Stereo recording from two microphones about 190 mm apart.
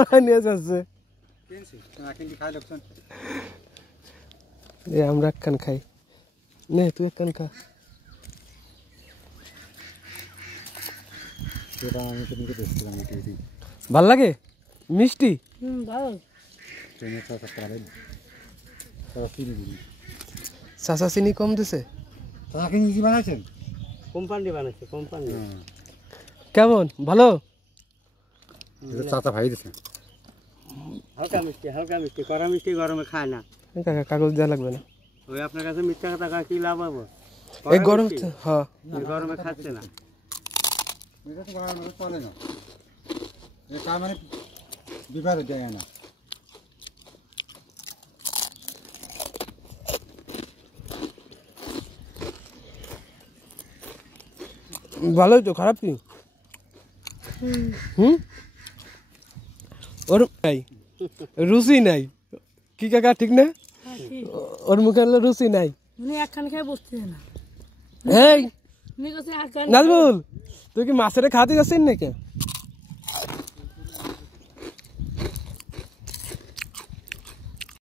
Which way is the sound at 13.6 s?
10° left (ahead or behind).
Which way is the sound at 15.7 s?
20° left (ahead or behind).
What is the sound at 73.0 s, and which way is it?
Crunch, 15° left (ahead or behind).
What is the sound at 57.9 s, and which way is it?
Speech, 25° left (ahead or behind).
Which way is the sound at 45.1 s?
35° left (ahead or behind).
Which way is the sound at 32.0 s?
35° right (ahead or behind).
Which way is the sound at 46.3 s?
25° left (ahead or behind).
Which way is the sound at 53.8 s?
5° left (ahead or behind).